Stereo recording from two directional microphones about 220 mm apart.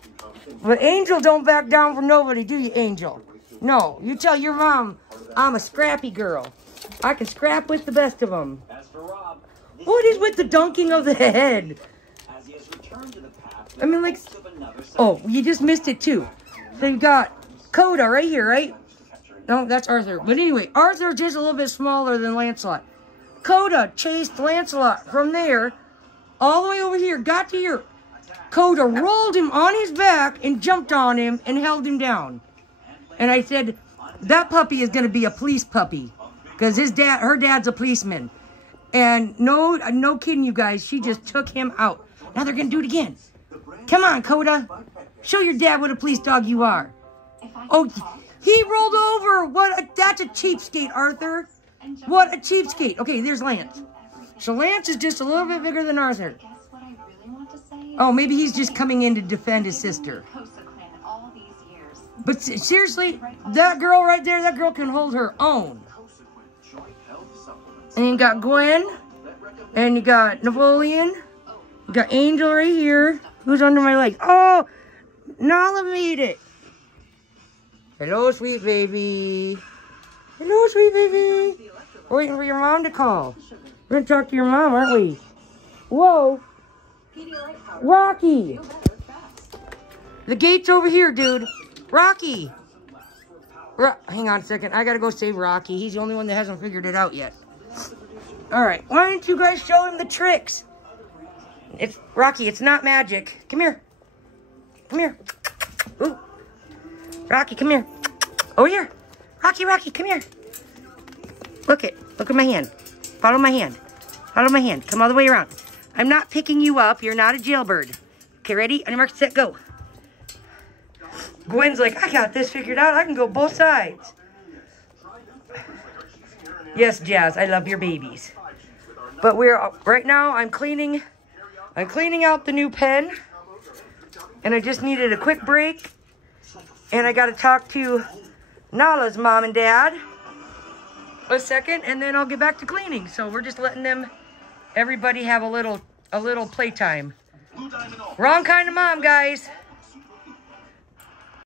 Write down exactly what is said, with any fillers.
But Angel don't back down for nobody, do you, Angel? No. You tell your mom I'm a scrappy girl. I can scrap with the best of them. What is with the dunking of the head? I mean, like... Oh, you just missed it, too. So you got Coda right here, right? No, that's Arthur. But anyway, Arthur just a little bit smaller than Lancelot. Coda chased Lancelot from there all the way over here, got to here. Coda rolled him on his back and jumped on him and held him down. And I said, that puppy is going to be a police puppy because his dad, her dad's a policeman. And no, no kidding you guys, she just took him out. Now they're going to do it again. Come on, Coda. Show your dad what a police dog you are. Oh, he rolled over. What? A, that's a cheapskate, Arthur. What a cheapskate. Okay, there's Lance. So Lance is just a little bit bigger than Arthur. Oh, maybe he's just coming in to defend his sister. But seriously, that girl right there, that girl can hold her own. And you got Gwen. And you got Napoleon. You got Angel right here. Who's under my leg? Oh, Nala made it. Hello, sweet baby. Hello, sweet baby. We're waiting for your mom to call. We're going to talk to your mom, aren't we? Whoa. Rocky. The gate's over here, dude. Rocky. Ro Hang on a second. I got to go save Rocky. He's the only one that hasn't figured it out yet. All right. Why don't you guys show him the tricks? It's Rocky. It's not magic. Come here. Come here. Ooh. Rocky, come here. Over here. Rocky, Rocky, come here. Look it. Look at my hand. Follow my hand. Follow my hand. Come all the way around. I'm not picking you up. You're not a jailbird. Okay, ready? On your mark, set, go. Gwen's like, I got this figured out. I can go both sides. Yes, Jazz, I love your babies. But we're, right now, I'm cleaning, I'm cleaning out the new pen. And I just needed a quick break. And I got to talk to Nala's mom and dad a second, and then I'll get back to cleaning. So we're just letting them, everybody have a little, a little playtime. Wrong kind of mom, guys.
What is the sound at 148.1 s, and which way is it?
A man's voice, centre (ahead or behind).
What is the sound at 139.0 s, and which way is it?
Speech, 15° right (ahead or behind).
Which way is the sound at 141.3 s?
5° right (ahead or behind).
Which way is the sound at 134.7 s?
5° right (ahead or behind).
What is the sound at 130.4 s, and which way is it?
A man's voice, 5° right (ahead or behind).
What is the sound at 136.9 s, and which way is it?
Speech, 10° right (ahead or behind).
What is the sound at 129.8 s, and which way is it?
Speech, 20° left (ahead or behind).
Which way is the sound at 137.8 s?
15° left (ahead or behind).